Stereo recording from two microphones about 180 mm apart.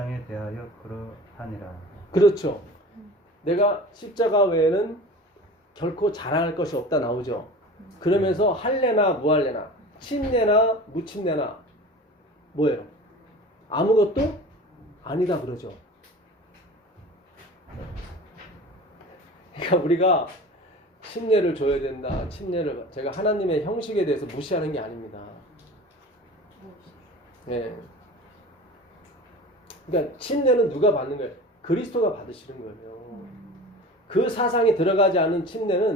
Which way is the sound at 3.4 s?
40° left (ahead or behind).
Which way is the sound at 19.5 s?
30° left (ahead or behind).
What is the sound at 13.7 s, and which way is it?
Speech, 25° left (ahead or behind).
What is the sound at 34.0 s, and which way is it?
Speech, 30° left (ahead or behind).